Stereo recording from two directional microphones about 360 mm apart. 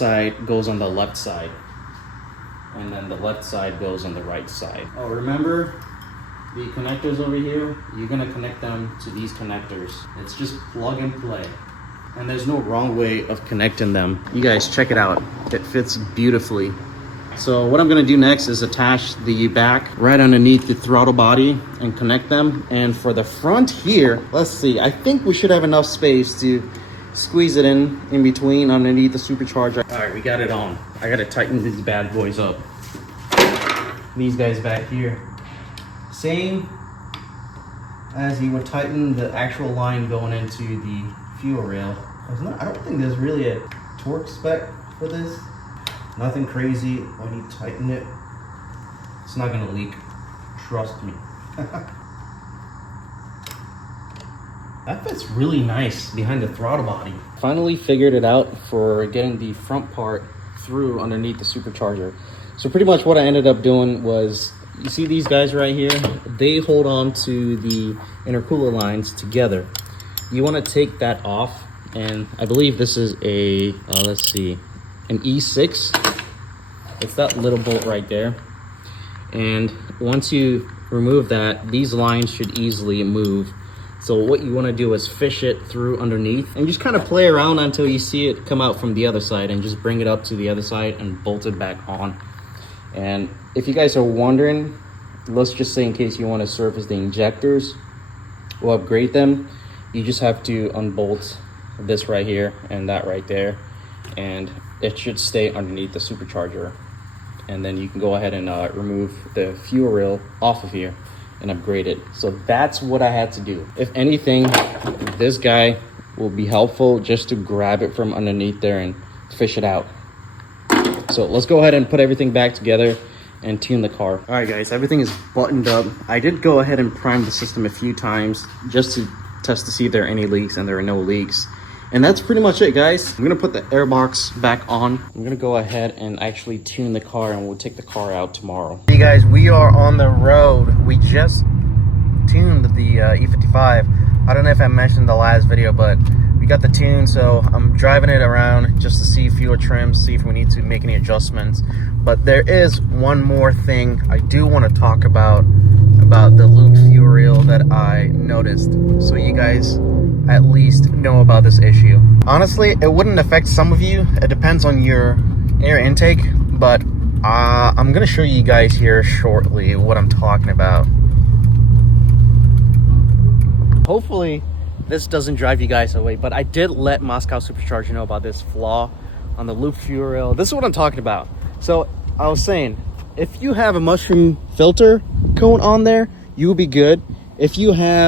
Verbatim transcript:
side goes on the left side, and then the left side goes on the right side. Oh, remember the connectors over here? You're gonna connect them to these connectors. It's just plug and play. And there's no wrong way of connecting them. You guys check it out. It fits beautifully. So what I'm gonna do next is attach the back right underneath the throttle body and connect them. And for the front here, let's see, I think we should have enough space to squeeze it in in between underneath the supercharger. All right, we got it on. I gotta tighten these bad boys up. These guys back here. Same as you would tighten the actual line going into the fuel rail. There's not, I don't think there's really a torque spec for this. Nothing crazy. When you tighten it, it's not gonna leak. Trust me. That fits really nice behind the throttle body. Finally figured it out for getting the front part through underneath the supercharger. So pretty much what I ended up doing was, you see these guys right here? They hold on to the intercooler lines together. You want to take that off, and I believe this is a, uh, let's see, an E six. It's that little bolt right there. And once you remove that, these lines should easily move. So what you want to do is fish it through underneath and just kind of play around until you see it come out from the other side, and just bring it up to the other side and bolt it back on. And if you guys are wondering, let's just say in case you want to service the injectors or upgrade them, you just have to unbolt this right here and that right there, and it should stay underneath the supercharger. And then you can go ahead and uh, remove the fuel rail off of here and upgrade it. So that's what I had to do. If anything, this guy will be helpful just to grab it from underneath there and fish it out. So let's go ahead and put everything back together and tune the car. All right guys, everything is buttoned up. I did go ahead and prime the system a few times just to test to see if there are any leaks, and there are no leaks. And that's pretty much it, guys. I'm gonna put the airbox back on. I'm gonna go ahead and actually tune the car, and we'll take the car out tomorrow. Hey guys, we are on the road. We just tuned the uh, E fifty-five. I don't know if I mentioned in the last video, but we got the tune, so I'm driving it around just to see fuel trims, see if we need to make any adjustments. But there is one more thing I do want to talk about, about the looped fuel rail that I noticed, so you guys at least know about this issue. Honestly, it wouldn't affect some of you. It depends on your air intake, but uh, I'm gonna show you guys here shortly what I'm talking about. Hopefully this doesn't drive you guys away, but I did let Moscow Supercharger know about this flaw on the loop fuel rail. This is what I'm talking about. So I was saying, if you have a mushroom filter cone on there, you'll be good. If you have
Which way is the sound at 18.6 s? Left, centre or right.
Centre.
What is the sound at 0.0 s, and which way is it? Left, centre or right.
Speech, left.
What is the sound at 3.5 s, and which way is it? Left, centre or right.
Speech, left.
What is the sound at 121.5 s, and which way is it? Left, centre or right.
Speech, right.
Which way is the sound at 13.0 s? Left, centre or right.
Left.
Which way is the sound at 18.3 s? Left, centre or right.
Centre.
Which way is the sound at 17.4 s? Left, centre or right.
Centre.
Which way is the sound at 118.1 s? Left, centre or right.
Centre.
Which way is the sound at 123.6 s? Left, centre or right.
Centre.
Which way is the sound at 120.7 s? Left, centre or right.
Centre.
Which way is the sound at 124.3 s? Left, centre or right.
Centre.